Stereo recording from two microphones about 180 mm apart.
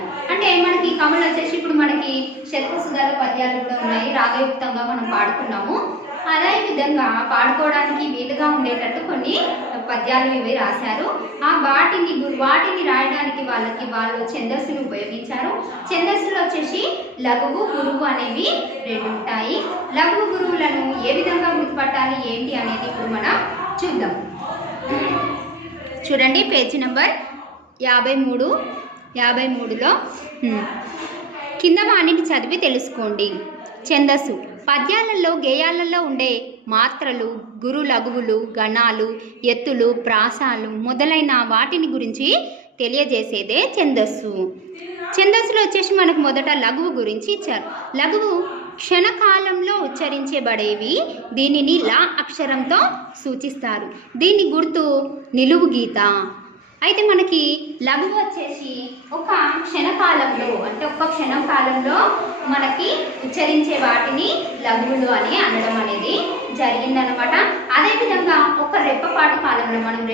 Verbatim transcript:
అంటే మనకి కమల్ వచ్చేసి ఇప్పుడు మనకి శతకసుధాల పద్యాలు కూడా ఉన్నాయి, రాగయుక్తంగా మనం పాడుకున్నాము. అదే విధంగా పాడుకోవడానికి వీలుగా ఉండేటట్టు కొన్ని పద్యాలు ఇవి రాశారు. ఆ వాటిని వాటిని రాయడానికి వాళ్ళకి వాళ్ళు ఛందస్సును ఉపయోగించారు. ఛందస్సులు వచ్చేసి లఘువు గురువు అనేవి రెండు ఉంటాయి. లఘువు గురువులను ఏ విధంగా గుర్తుపట్టాలి ఏంటి అనేది ఇప్పుడు మనం చూద్దాం. చూడండి పేజీ నెంబర్ యాభై మూడు యాభై మూడులో కింద వాణిని చదివి తెలుసుకోండి. ఛందస్సు పద్యాలలో గేయాలలో ఉండే మాత్రలు, గురు లఘువులు, గణాలు, ఎత్తులు, ప్రాసాలు మొదలైన వాటిని గురించి తెలియజేసేదే ఛందస్సు. ఛందస్సులో వచ్చేసి మనకు మొదట లఘువు గురించి ఇచ్చారు. లఘువు క్షణకాలంలో ఉచ్చరించబడేవి. దీనిని లా అక్షరంతో సూచిస్తారు. దీని గుర్తు నిలువు గీత. అయితే మనకి లఘువు వచ్చేసి ఒక క్షణకాలంలో అంటే ఒక క్షణం కాలంలో మనకి ఉచ్చరించే వాటిని లఘువులు అని అనడం అనేది జరిగిందనమాట. అదేవిధంగా ఒక రెప్పపాటు కాలంలో మనం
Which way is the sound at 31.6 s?
50° right (ahead or behind).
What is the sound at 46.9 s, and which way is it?
A woman's voice, 45° right (ahead or behind).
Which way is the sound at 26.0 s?
50° right (ahead or behind).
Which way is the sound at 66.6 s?
Centre (ahead or behind).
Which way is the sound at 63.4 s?
Centre (ahead or behind).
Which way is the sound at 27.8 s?
50° right (ahead or behind).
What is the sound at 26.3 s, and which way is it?
A woman's voice, 70° right (ahead or behind).